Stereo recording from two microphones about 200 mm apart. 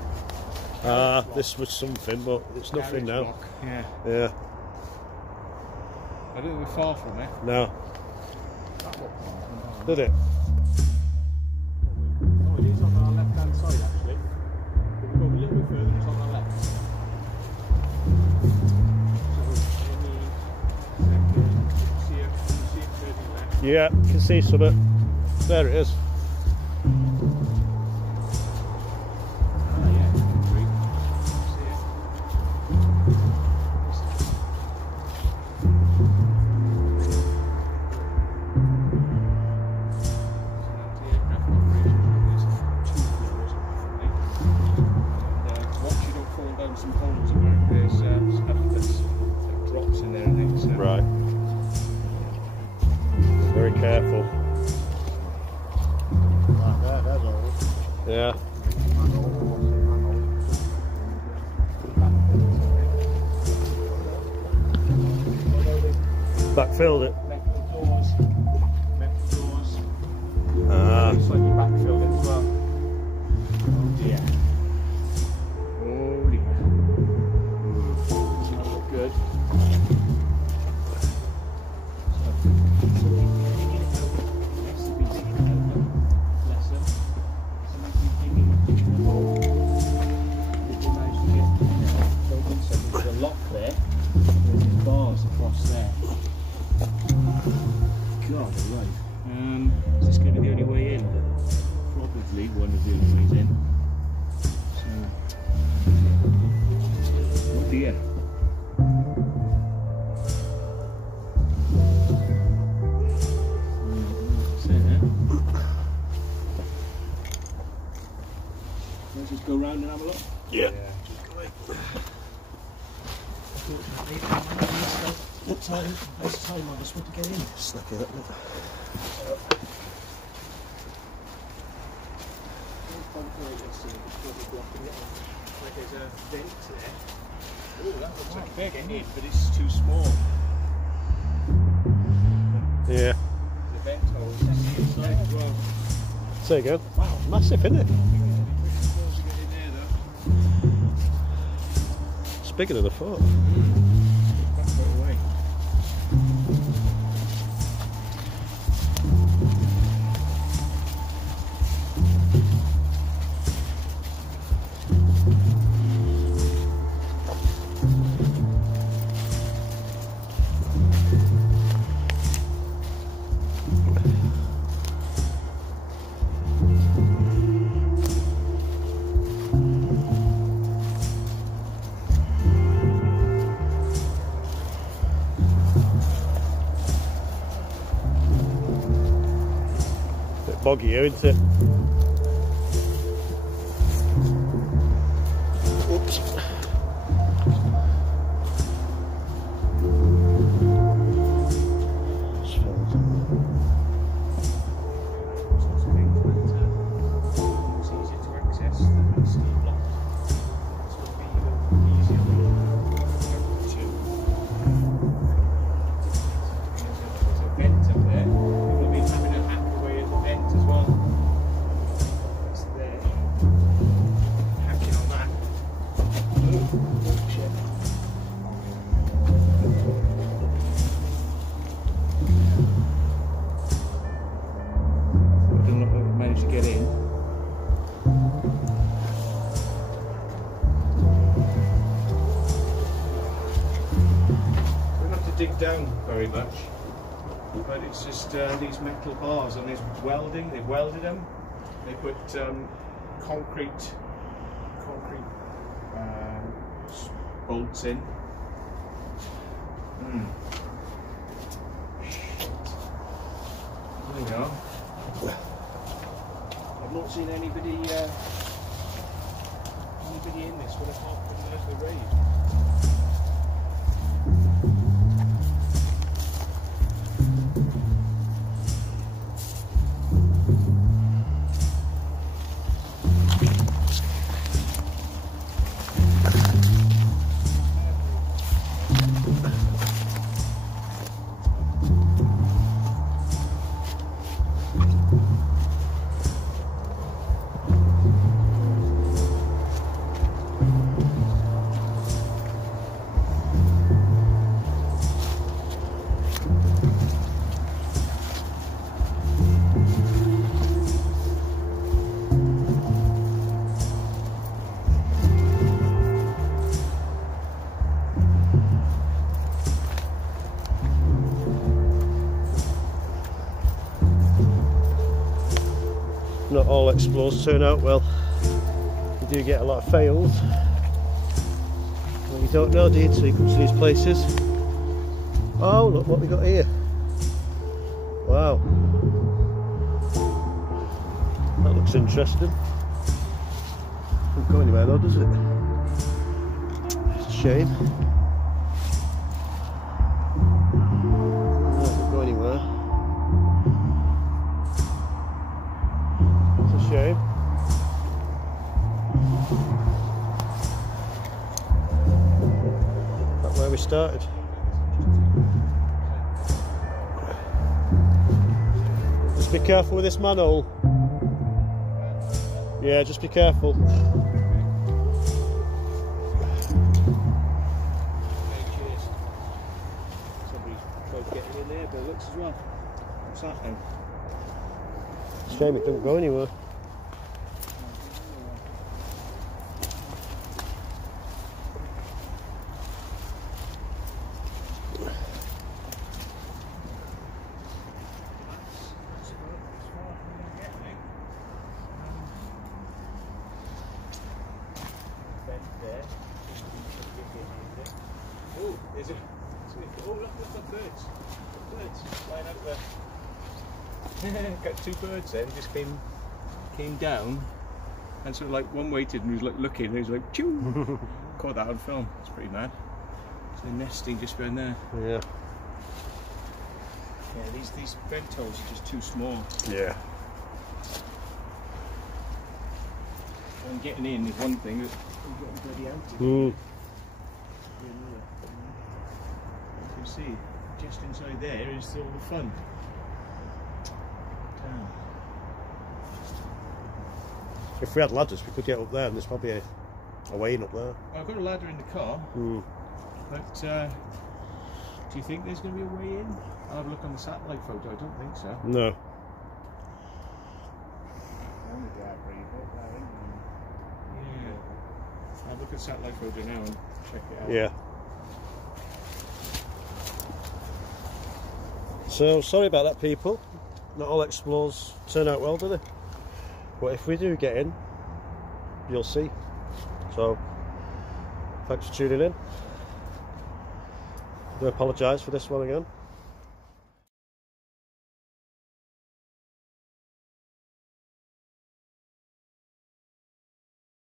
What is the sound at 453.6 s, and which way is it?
Speech, 55° left (ahead or behind).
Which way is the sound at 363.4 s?
Centre (ahead or behind).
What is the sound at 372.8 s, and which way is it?
Speech, 25° left (ahead or behind).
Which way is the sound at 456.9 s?
15° left (ahead or behind).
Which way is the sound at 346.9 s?
Centre (ahead or behind).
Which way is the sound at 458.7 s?
45° left (ahead or behind).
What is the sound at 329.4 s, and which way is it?
Speech, 5° right (ahead or behind).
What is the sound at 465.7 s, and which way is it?
Speech, 55° left (ahead or behind).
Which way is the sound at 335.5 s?
20° right (ahead or behind).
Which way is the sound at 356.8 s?
Centre (ahead or behind).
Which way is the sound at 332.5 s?
5° right (ahead or behind).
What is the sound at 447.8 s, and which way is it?
Speech, 15° left (ahead or behind).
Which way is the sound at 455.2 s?
30° left (ahead or behind).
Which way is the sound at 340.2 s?
Centre (ahead or behind).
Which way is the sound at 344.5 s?
15° right (ahead or behind).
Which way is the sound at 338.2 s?
10° right (ahead or behind).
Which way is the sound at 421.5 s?
55° left (ahead or behind).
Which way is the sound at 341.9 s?
10° right (ahead or behind).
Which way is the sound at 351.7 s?
Centre (ahead or behind).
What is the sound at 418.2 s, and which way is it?
Speech, 55° left (ahead or behind).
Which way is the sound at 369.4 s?
15° left (ahead or behind).